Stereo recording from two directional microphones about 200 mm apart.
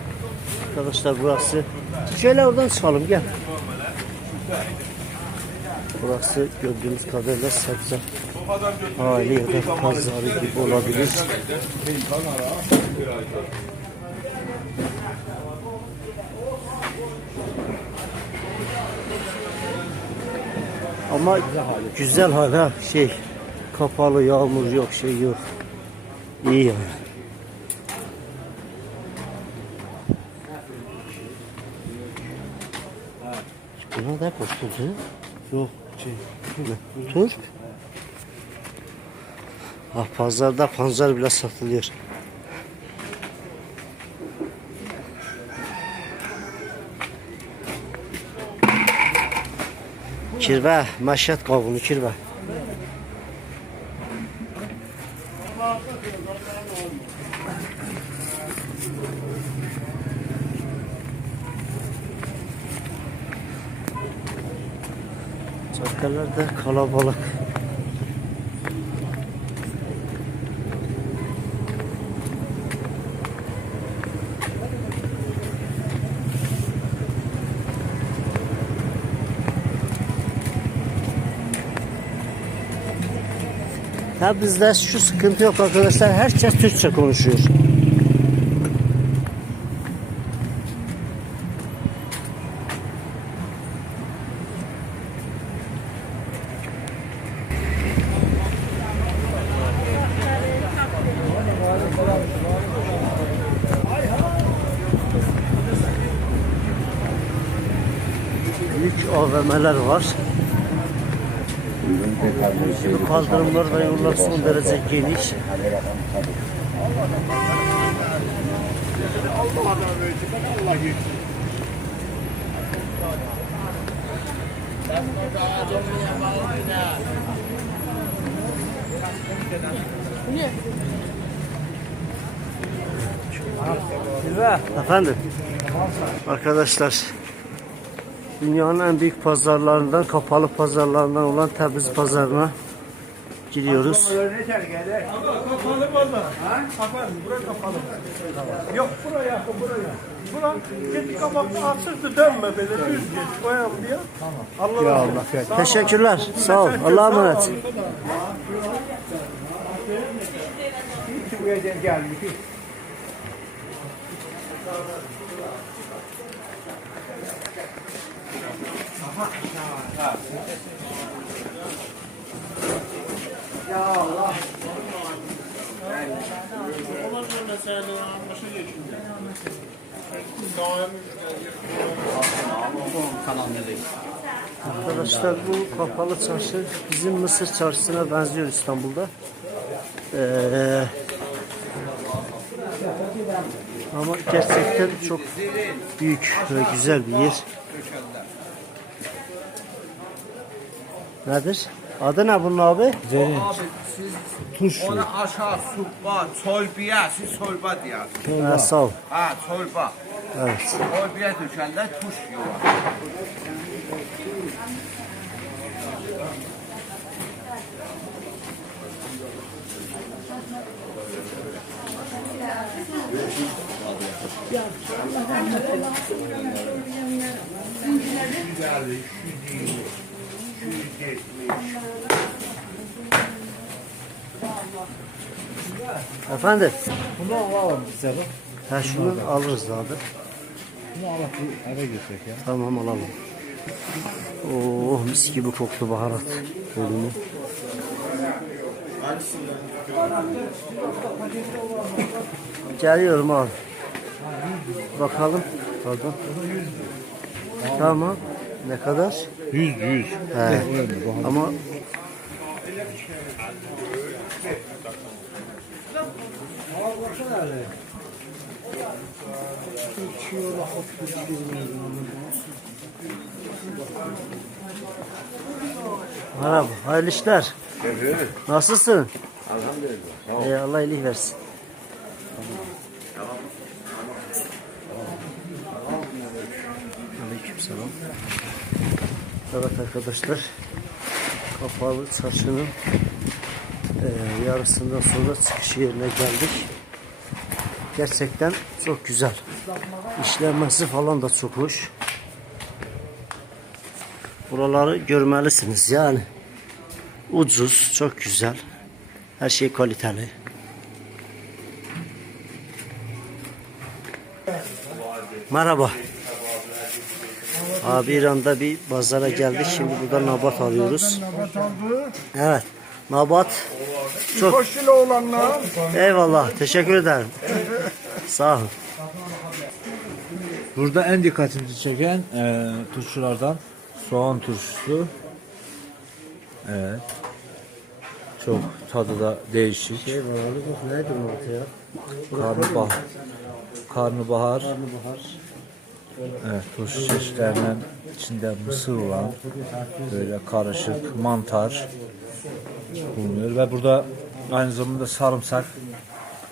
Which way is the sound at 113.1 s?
10° right (ahead or behind).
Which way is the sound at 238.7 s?
Centre (ahead or behind).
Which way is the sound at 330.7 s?
15° right (ahead or behind).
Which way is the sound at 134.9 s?
Centre (ahead or behind).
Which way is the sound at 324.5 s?
5° left (ahead or behind).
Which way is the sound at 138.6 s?
15° right (ahead or behind).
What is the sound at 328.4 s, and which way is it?
Speech, 5° right (ahead or behind).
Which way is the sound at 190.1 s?
10° right (ahead or behind).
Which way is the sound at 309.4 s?
Centre (ahead or behind).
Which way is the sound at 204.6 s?
40° left (ahead or behind).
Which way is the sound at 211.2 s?
10° right (ahead or behind).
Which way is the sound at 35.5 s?
40° left (ahead or behind).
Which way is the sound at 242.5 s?
5° right (ahead or behind).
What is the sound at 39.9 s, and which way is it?
Speech, centre (ahead or behind).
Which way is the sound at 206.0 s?
5° right (ahead or behind).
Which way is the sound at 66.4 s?
5° right (ahead or behind).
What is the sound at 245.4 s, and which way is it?
Speech, 10° right (ahead or behind).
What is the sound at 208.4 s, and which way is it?
Speech, 15° right (ahead or behind).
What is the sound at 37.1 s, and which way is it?
Speech, 15° right (ahead or behind).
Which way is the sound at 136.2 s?
5° right (ahead or behind).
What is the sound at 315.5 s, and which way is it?
Speech, centre (ahead or behind).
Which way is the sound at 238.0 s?
45° left (ahead or behind).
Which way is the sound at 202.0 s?
10° right (ahead or behind).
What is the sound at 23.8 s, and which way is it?
Speech, 15° right (ahead or behind).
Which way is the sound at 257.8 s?
15° right (ahead or behind).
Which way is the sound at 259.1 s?
50° right (ahead or behind).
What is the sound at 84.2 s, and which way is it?
Speech, 10° right (ahead or behind).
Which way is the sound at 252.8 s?
10° right (ahead or behind).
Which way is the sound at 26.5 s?
10° right (ahead or behind).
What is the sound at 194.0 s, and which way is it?
Speech, 10° right (ahead or behind).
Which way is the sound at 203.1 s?
30° left (ahead or behind).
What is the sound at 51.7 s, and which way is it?
Speech, 10° left (ahead or behind).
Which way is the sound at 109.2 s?
15° right (ahead or behind).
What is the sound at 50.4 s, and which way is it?
Speech, centre (ahead or behind).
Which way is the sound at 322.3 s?
Centre (ahead or behind).